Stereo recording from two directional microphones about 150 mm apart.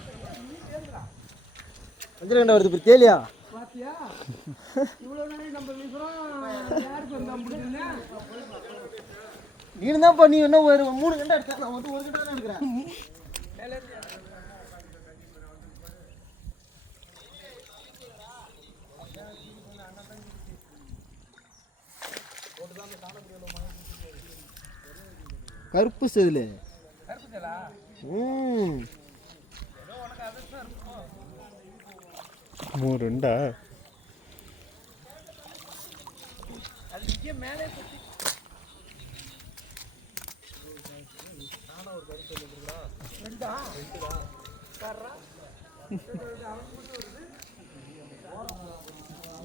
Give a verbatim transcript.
வஞ்சிரகண்டா வருது இப்போ தேலியா பாத்தியா இவ்வளோ நேரம் நம்ம வீசுறோம் யாருக்கு வந்தா முடியுதுன்னா நீ தான் பண்ணி என்ன ஒரு மூணு கண்டா எடுத்தா நான் வந்து ஒரு கண்டா தான் எடுக்கிறேன் கருப்பு செதில் மூணு ரெண்டா மேலே ரெண்டா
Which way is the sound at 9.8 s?
5° left (ahead or behind).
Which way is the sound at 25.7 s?
75° left (ahead or behind).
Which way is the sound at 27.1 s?
25° right (ahead or behind).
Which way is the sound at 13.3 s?
65° right (ahead or behind).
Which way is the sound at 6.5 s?
30° left (ahead or behind).